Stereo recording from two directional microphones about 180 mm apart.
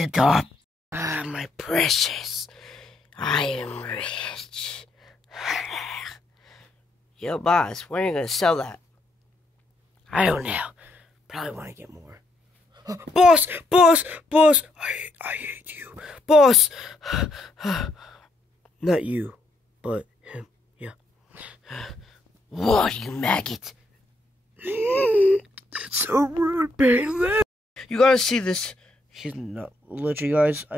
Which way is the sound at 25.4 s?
5° right (ahead or behind).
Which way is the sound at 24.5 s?
10° right (ahead or behind).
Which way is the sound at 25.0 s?
10° left (ahead or behind).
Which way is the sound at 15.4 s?
10° right (ahead or behind).